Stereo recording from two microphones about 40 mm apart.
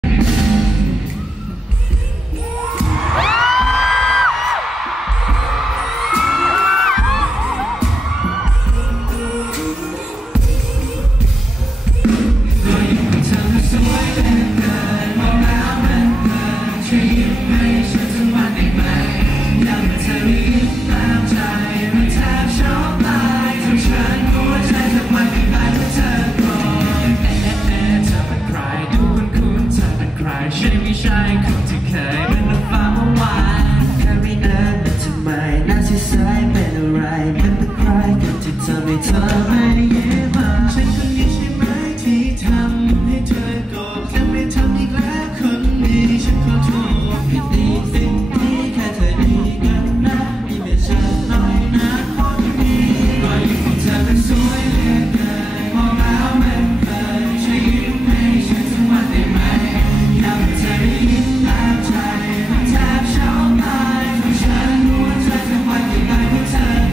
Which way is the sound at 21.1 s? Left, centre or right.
Centre.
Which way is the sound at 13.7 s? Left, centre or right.
Right.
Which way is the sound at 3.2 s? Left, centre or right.
Centre.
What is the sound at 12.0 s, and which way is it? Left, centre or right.
Music, right.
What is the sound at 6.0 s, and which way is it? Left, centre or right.
Heart sounds, centre.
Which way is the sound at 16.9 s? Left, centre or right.
Right.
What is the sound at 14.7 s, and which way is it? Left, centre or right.
Music, centre.